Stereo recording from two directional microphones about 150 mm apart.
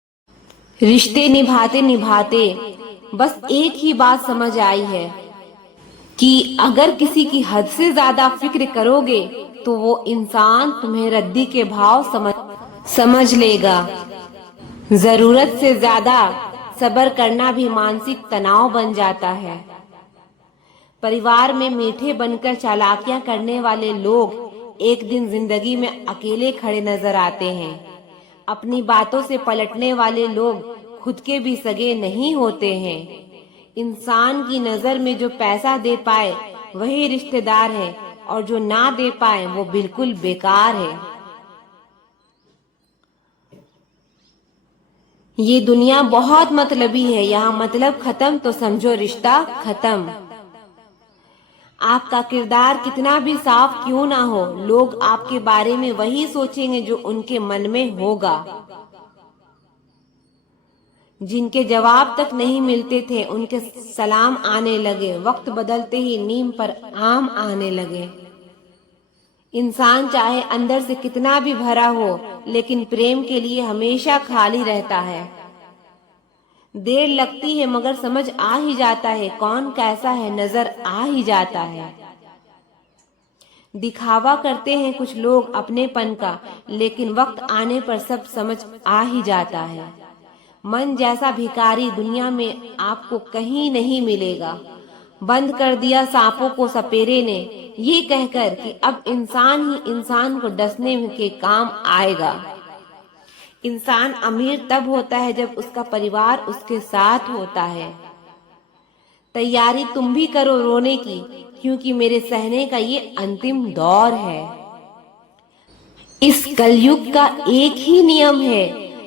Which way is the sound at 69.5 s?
30° left (ahead or behind).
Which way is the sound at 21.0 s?
30° left (ahead or behind).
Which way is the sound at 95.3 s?
30° left (ahead or behind).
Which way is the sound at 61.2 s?
30° left (ahead or behind).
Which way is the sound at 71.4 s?
30° left (ahead or behind).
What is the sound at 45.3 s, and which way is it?
A man's voice, 30° left (ahead or behind).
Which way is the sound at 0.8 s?
35° left (ahead or behind).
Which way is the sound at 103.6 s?
35° left (ahead or behind).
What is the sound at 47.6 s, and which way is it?
A woman's voice, 35° left (ahead or behind).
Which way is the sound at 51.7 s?
30° left (ahead or behind).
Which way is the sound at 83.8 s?
35° left (ahead or behind).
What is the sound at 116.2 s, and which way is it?
A woman's voice, 40° left (ahead or behind).